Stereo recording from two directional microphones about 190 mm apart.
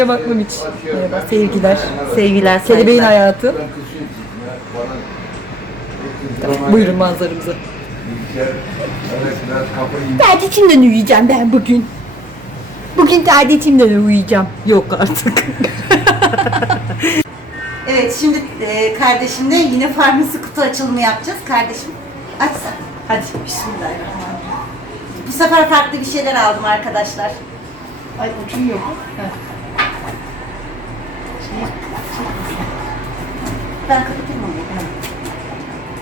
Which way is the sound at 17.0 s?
10° left (ahead or behind).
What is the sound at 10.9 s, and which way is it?
A woman's voice, 50° right (ahead or behind).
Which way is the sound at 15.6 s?
25° right (ahead or behind).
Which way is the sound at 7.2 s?
15° right (ahead or behind).